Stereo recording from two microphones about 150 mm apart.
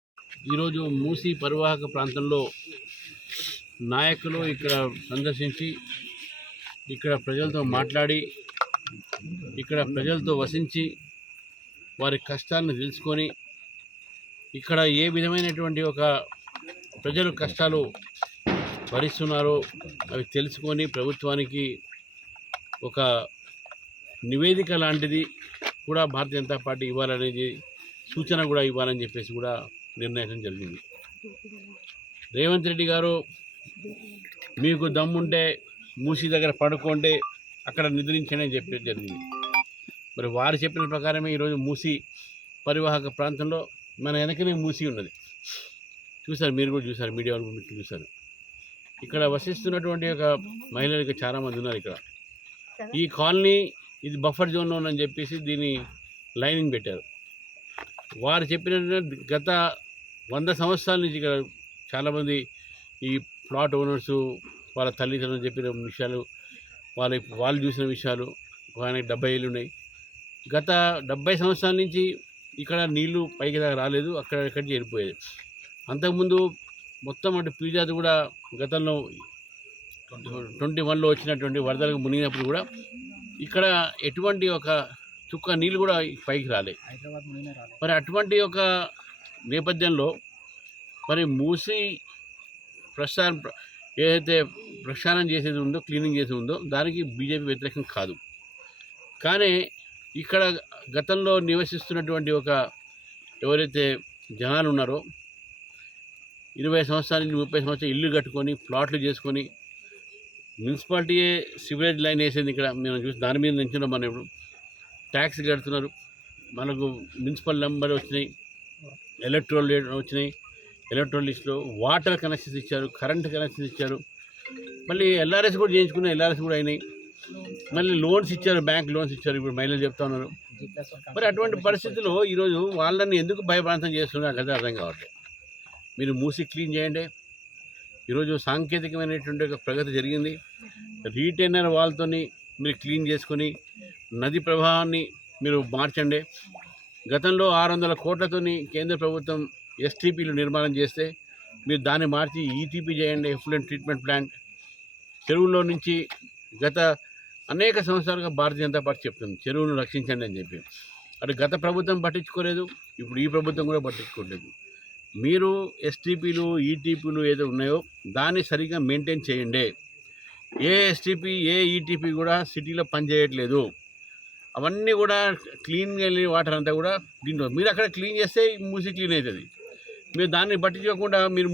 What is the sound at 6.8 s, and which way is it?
Speech, 5° left (ahead or behind).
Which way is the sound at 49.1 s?
15° left (ahead or behind).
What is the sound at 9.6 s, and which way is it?
Speech, 10° left (ahead or behind).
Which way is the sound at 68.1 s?
10° left (ahead or behind).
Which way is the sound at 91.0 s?
10° left (ahead or behind).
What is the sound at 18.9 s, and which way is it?
Speech, 10° left (ahead or behind).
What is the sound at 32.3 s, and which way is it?
Speech, 10° left (ahead or behind).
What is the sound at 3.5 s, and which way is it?
Speech, 5° left (ahead or behind).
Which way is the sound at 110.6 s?
5° left (ahead or behind).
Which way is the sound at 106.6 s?
5° left (ahead or behind).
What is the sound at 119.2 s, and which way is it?
A man's voice, 5° left (ahead or behind).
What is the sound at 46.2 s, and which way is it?
Speech, 10° left (ahead or behind).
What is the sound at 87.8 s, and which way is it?
Speech, 10° left (ahead or behind).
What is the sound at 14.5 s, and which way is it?
Speech, 5° left (ahead or behind).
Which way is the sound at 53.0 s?
10° left (ahead or behind).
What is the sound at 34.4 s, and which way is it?
Speech, 15° left (ahead or behind).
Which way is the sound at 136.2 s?
10° left (ahead or behind).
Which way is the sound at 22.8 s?
5° left (ahead or behind).